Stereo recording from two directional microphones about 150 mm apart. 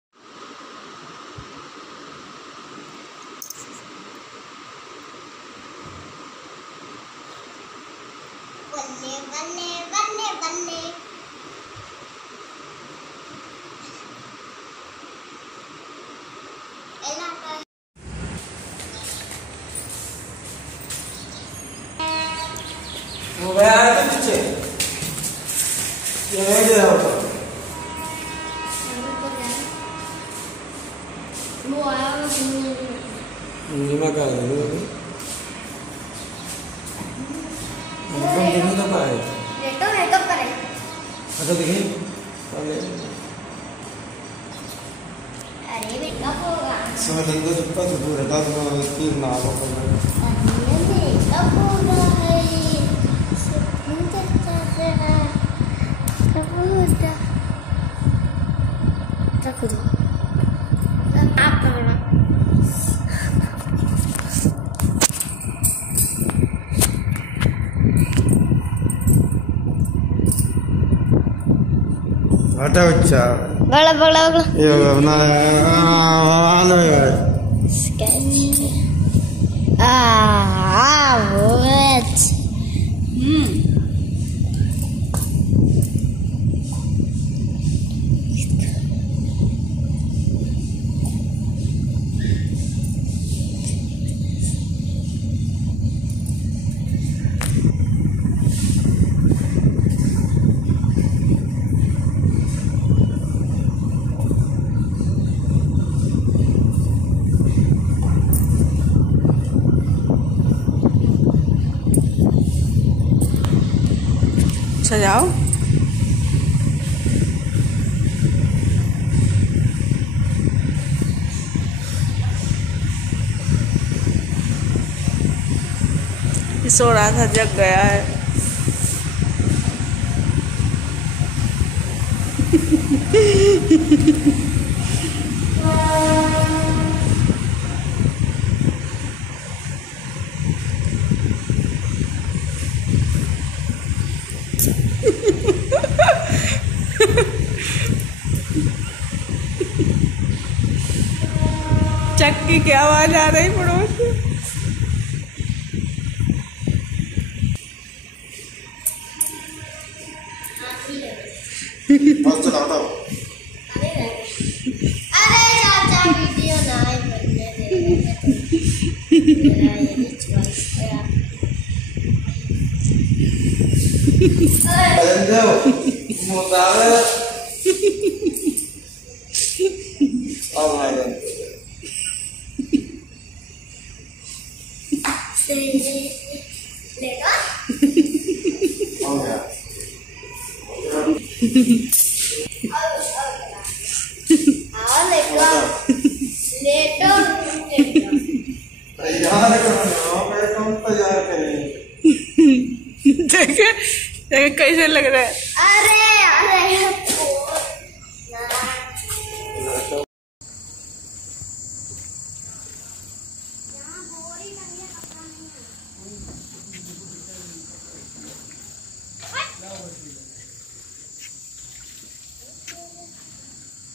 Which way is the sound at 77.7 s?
10° right (ahead or behind).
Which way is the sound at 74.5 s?
15° right (ahead or behind).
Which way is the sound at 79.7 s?
15° right (ahead or behind).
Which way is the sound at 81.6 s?
30° right (ahead or behind).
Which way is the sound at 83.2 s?
35° right (ahead or behind).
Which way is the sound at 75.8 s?
30° right (ahead or behind).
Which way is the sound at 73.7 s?
5° left (ahead or behind).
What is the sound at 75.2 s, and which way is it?
Mantra, 55° right (ahead or behind).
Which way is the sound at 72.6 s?
10° left (ahead or behind).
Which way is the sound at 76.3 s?
50° right (ahead or behind).